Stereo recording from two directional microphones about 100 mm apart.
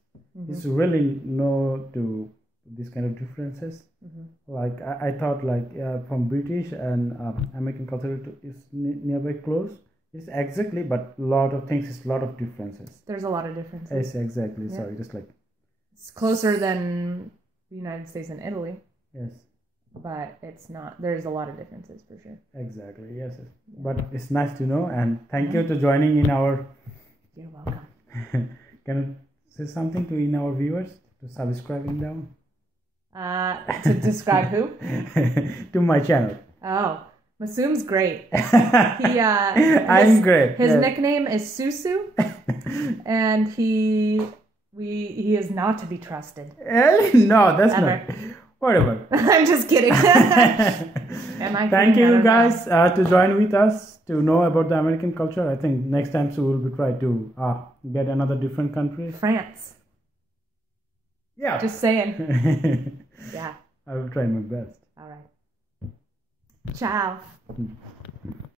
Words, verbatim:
Mm-hmm. It's really no to this kind of differences. Mm-hmm. Like I, I thought like uh, from British and um, American culture is nearby close. It's exactly, but a lot of things is a lot of differences. There's a lot of differences. Yes, exactly. Yeah. Sorry, just like it's closer than the United States and Italy. Yes. But it's not. There's a lot of differences for sure. Exactly. Yes. yes. Yeah. But it's nice to know, and thank you to joining in our. You're welcome. Can you say something to in our viewers to subscribing down? Uh, to describe who? To my channel. Oh. Masoom's great. He, uh, his, I'm great. His yeah. nickname is Susu, and he we he is not to be trusted. No, that's Ever. not. Whatever. I'm just kidding. Am I Thank kidding? you guys uh, to join with us to know about the American culture. I think next time so we'll be try to uh, get another different country. France. Yeah. Just saying. Yeah. I will try my best. All right. Ciao.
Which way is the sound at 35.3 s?
30° left (ahead or behind).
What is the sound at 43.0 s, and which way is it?
A woman's voice, 35° right (ahead or behind).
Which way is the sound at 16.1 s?
30° right (ahead or behind).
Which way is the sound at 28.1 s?
30° left (ahead or behind).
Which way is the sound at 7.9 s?
30° left (ahead or behind).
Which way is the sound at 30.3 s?
15° left (ahead or behind).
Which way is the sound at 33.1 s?
35° right (ahead or behind).